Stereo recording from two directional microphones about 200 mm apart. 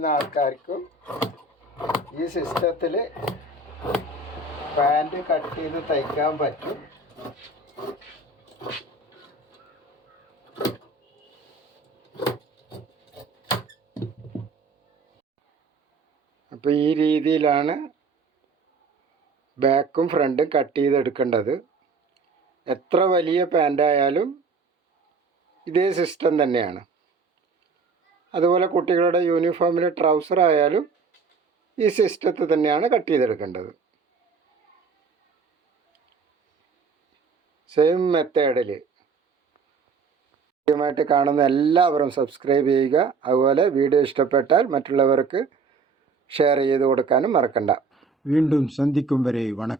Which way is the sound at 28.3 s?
25° right (ahead or behind).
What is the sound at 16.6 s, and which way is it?
Speech, 25° right (ahead or behind).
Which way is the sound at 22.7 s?
25° right (ahead or behind).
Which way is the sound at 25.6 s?
25° right (ahead or behind).